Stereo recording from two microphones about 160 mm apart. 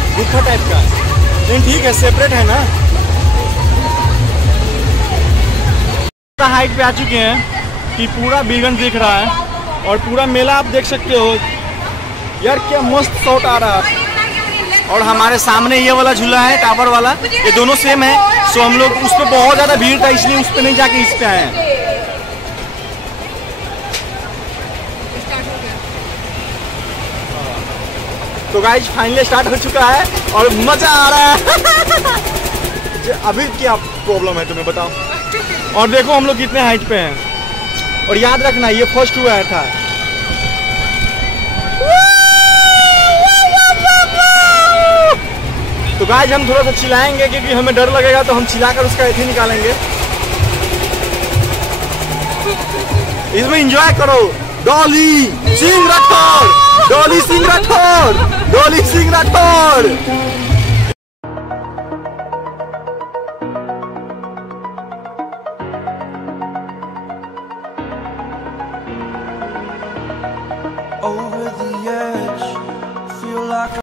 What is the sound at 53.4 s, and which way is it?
Speech, 10° right (ahead or behind).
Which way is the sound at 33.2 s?
20° right (ahead or behind).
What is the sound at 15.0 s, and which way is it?
A man's voice, centre (ahead or behind).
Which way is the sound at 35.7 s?
10° right (ahead or behind).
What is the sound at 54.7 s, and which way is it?
A man's voice, 25° right (ahead or behind).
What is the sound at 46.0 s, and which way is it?
Speech, 10° right (ahead or behind).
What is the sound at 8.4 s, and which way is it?
A man's voice, 5° right (ahead or behind).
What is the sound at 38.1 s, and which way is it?
Speech, centre (ahead or behind).